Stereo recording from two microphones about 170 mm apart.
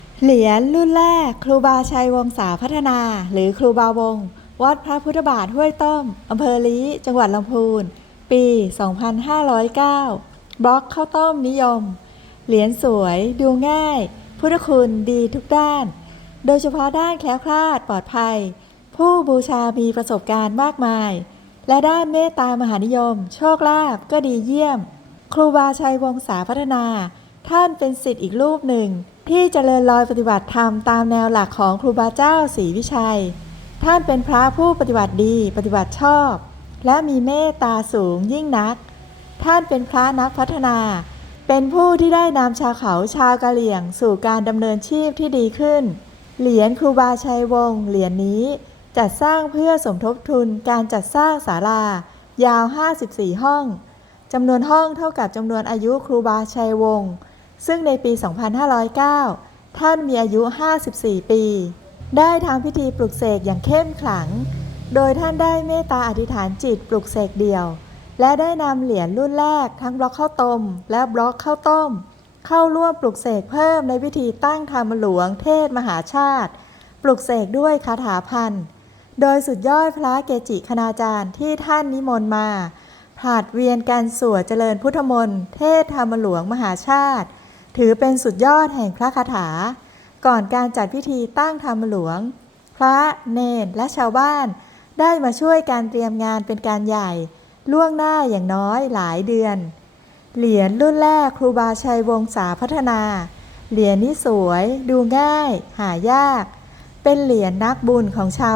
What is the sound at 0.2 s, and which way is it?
A woman's voice, 40° left (ahead or behind).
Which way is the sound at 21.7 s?
30° left (ahead or behind).